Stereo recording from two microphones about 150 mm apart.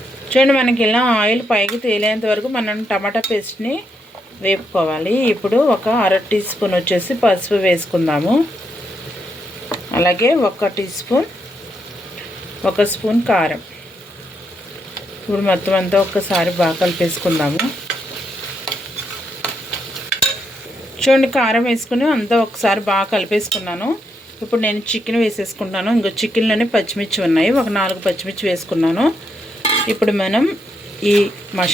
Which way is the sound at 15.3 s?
10° left (ahead or behind).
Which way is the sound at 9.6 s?
15° left (ahead or behind).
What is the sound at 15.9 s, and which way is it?
Speech, 5° left (ahead or behind).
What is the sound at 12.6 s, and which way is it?
Speech, 5° left (ahead or behind).